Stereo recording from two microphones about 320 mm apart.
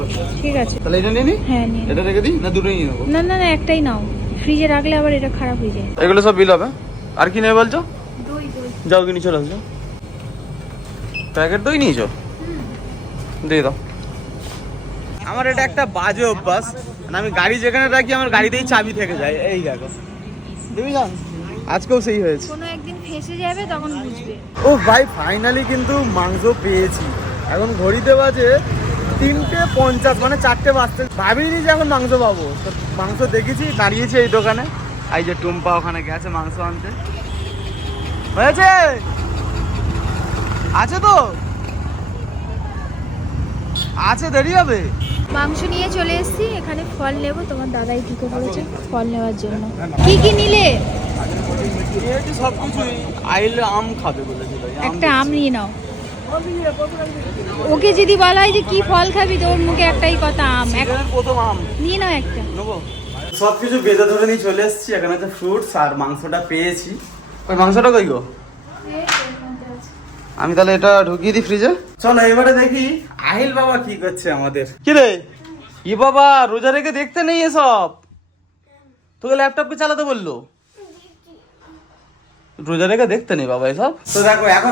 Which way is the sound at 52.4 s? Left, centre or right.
Centre.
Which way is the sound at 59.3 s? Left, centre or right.
Centre.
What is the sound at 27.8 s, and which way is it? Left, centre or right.
Speech, centre.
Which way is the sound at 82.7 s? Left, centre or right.
Centre.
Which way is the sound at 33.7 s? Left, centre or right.
Centre.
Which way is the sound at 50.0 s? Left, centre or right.
Centre.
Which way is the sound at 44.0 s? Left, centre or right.
Centre.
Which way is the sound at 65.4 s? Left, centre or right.
Centre.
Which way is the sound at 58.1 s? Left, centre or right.
Centre.